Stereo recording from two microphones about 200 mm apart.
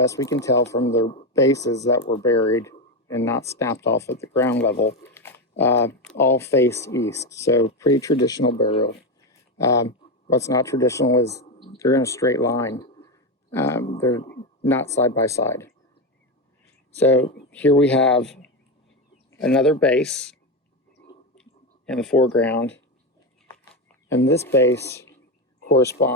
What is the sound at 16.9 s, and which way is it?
Speech, 10° left (ahead or behind).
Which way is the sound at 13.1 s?
15° left (ahead or behind).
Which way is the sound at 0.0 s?
15° left (ahead or behind).